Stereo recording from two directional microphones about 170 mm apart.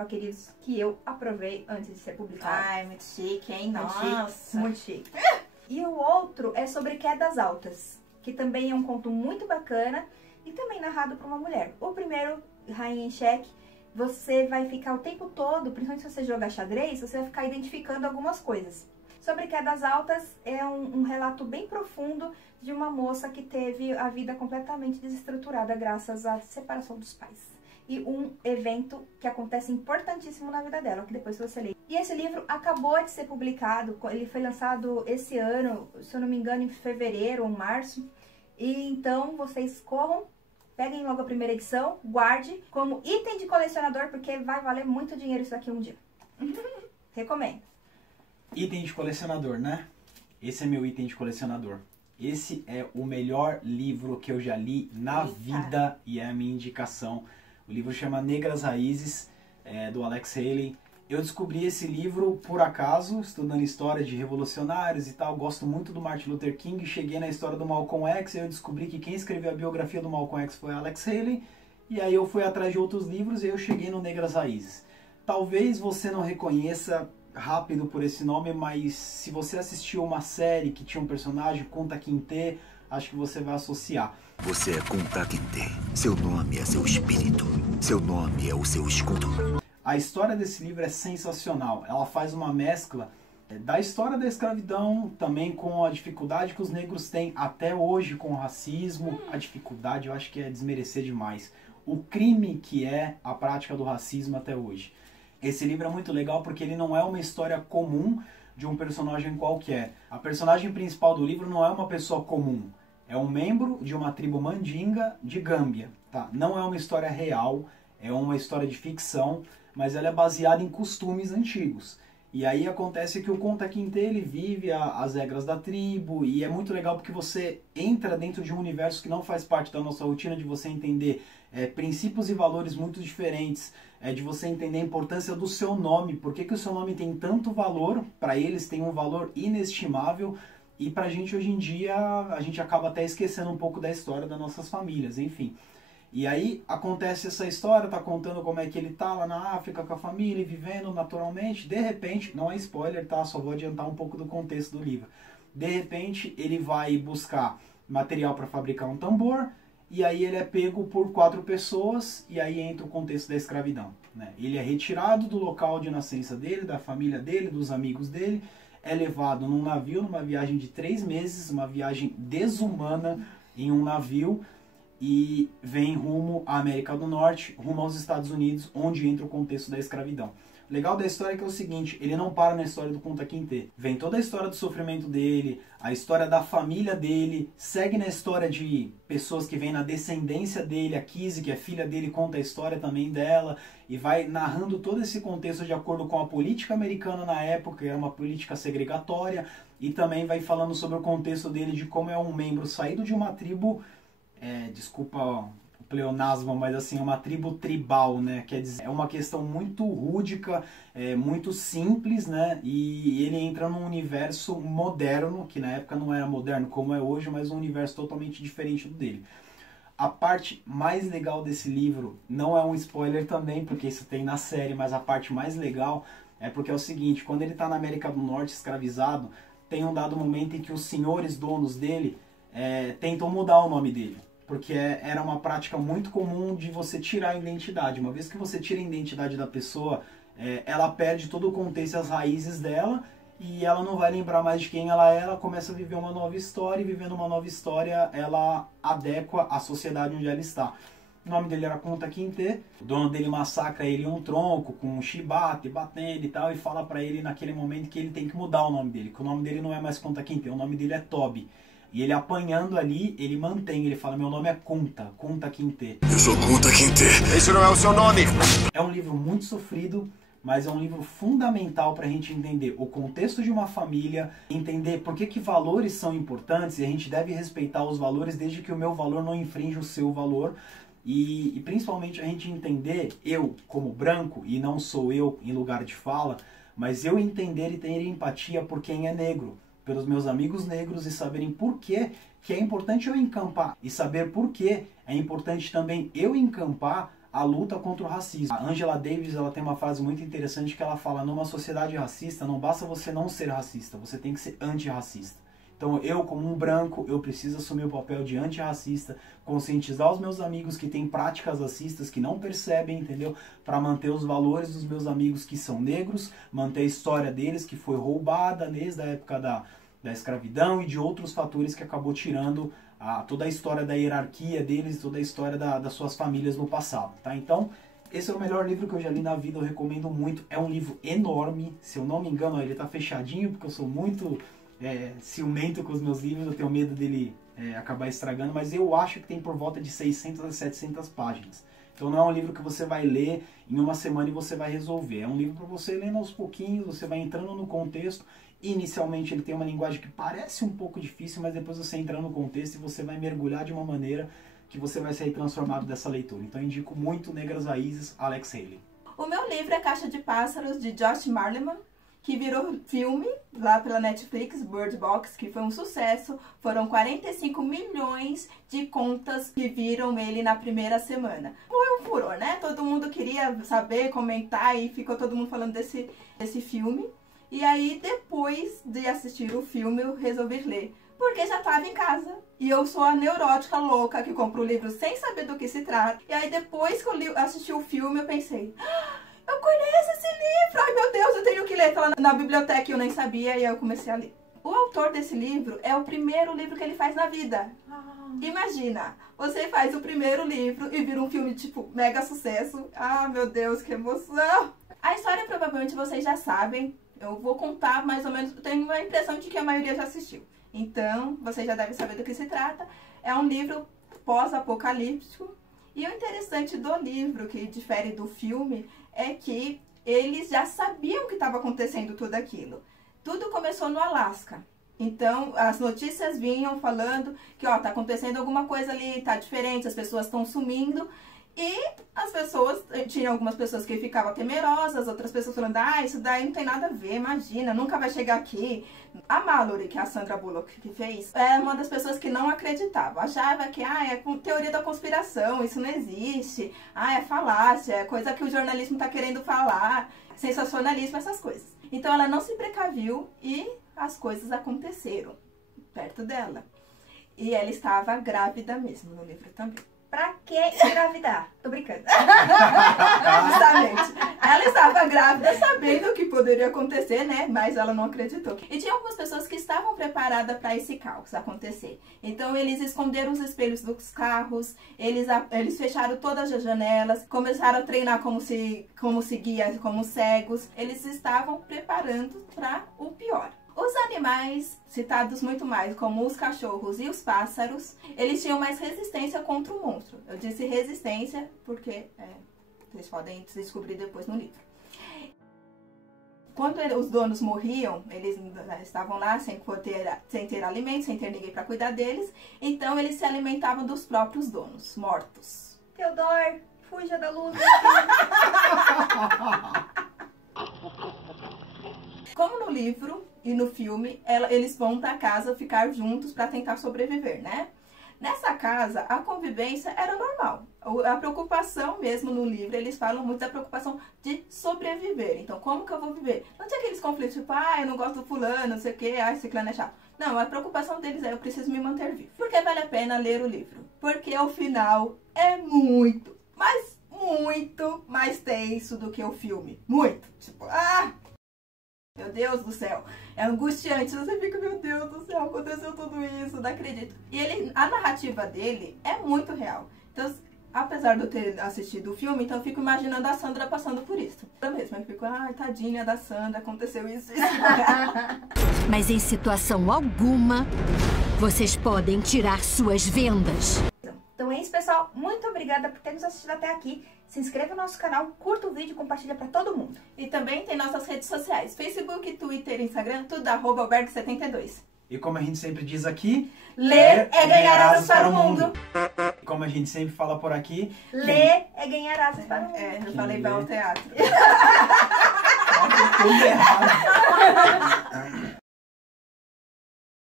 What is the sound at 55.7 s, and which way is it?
Speech, centre (ahead or behind).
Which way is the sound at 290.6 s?
Centre (ahead or behind).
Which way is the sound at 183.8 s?
Centre (ahead or behind).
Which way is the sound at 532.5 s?
15° right (ahead or behind).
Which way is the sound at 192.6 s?
5° right (ahead or behind).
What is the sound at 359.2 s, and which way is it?
Speech, 15° right (ahead or behind).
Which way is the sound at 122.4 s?
Centre (ahead or behind).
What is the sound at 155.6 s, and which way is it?
Speech, centre (ahead or behind).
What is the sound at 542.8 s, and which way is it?
Speech, 20° right (ahead or behind).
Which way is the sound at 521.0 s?
15° right (ahead or behind).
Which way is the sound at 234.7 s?
5° right (ahead or behind).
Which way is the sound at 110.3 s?
Centre (ahead or behind).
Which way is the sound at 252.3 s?
Centre (ahead or behind).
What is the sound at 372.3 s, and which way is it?
Speech, 15° right (ahead or behind).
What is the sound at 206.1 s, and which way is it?
Speech, 5° right (ahead or behind).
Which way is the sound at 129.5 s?
Centre (ahead or behind).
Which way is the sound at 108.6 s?
Centre (ahead or behind).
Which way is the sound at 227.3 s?
Centre (ahead or behind).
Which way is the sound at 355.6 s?
5° right (ahead or behind).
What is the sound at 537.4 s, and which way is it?
Speech, 20° right (ahead or behind).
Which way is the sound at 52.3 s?
5° right (ahead or behind).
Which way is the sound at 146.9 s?
5° right (ahead or behind).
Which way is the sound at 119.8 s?
5° right (ahead or behind).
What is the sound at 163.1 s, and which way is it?
Speech, centre (ahead or behind).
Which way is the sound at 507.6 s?
15° right (ahead or behind).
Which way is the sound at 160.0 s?
5° right (ahead or behind).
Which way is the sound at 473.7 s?
15° right (ahead or behind).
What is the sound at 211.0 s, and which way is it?
Speech, 5° right (ahead or behind).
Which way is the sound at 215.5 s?
Centre (ahead or behind).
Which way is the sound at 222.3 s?
Centre (ahead or behind).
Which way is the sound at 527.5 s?
15° right (ahead or behind).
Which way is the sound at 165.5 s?
5° right (ahead or behind).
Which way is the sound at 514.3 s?
15° right (ahead or behind).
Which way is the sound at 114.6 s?
Centre (ahead or behind).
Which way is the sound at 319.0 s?
Centre (ahead or behind).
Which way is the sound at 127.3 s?
Centre (ahead or behind).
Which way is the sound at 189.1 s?
Centre (ahead or behind).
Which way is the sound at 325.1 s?
15° right (ahead or behind).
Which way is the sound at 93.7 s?
5° right (ahead or behind).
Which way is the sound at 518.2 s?
15° right (ahead or behind).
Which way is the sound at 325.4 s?
Centre (ahead or behind).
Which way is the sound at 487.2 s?
15° right (ahead or behind).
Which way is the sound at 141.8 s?
Centre (ahead or behind).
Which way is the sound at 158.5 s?
5° right (ahead or behind).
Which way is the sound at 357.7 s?
Centre (ahead or behind).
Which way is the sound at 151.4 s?
Centre (ahead or behind).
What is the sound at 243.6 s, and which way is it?
Speech, centre (ahead or behind).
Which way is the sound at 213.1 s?
5° right (ahead or behind).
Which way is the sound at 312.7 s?
Centre (ahead or behind).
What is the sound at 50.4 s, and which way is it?
Speech, 5° right (ahead or behind).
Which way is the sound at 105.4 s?
Centre (ahead or behind).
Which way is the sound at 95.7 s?
Centre (ahead or behind).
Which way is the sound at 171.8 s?
Centre (ahead or behind).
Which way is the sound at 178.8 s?
Centre (ahead or behind).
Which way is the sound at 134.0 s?
Centre (ahead or behind).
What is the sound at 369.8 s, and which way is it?
Speech, 15° right (ahead or behind).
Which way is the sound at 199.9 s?
Centre (ahead or behind).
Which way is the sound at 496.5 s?
15° right (ahead or behind).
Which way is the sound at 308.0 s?
Centre (ahead or behind).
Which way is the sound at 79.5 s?
Centre (ahead or behind).